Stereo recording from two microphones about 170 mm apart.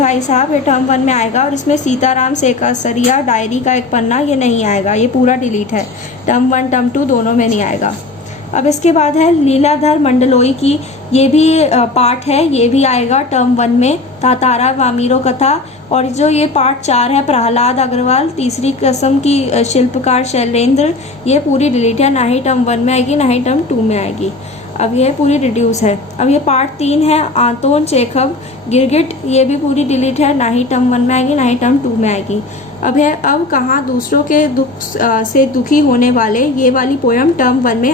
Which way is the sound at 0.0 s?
45° left (ahead or behind).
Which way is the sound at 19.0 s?
40° left (ahead or behind).